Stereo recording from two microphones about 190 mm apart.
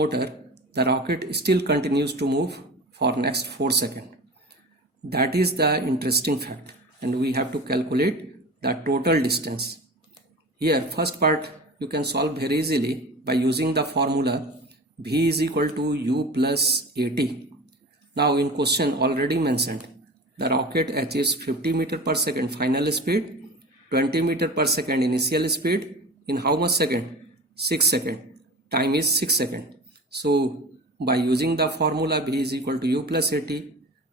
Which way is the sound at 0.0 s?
60° right (ahead or behind).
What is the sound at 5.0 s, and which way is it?
Speech, 55° right (ahead or behind).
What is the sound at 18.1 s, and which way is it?
Speech, 55° right (ahead or behind).